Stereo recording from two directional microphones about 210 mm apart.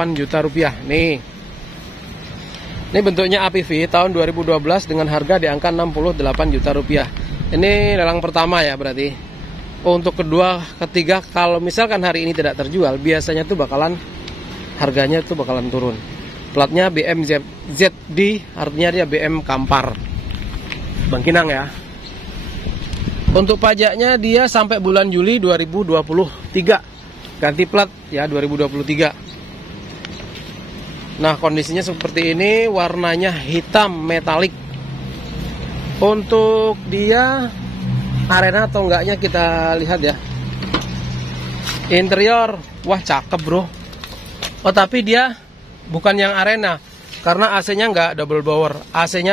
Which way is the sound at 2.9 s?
Centre (ahead or behind).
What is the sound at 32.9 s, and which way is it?
Speech, centre (ahead or behind).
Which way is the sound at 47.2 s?
15° right (ahead or behind).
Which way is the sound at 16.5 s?
5° left (ahead or behind).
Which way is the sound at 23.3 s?
35° right (ahead or behind).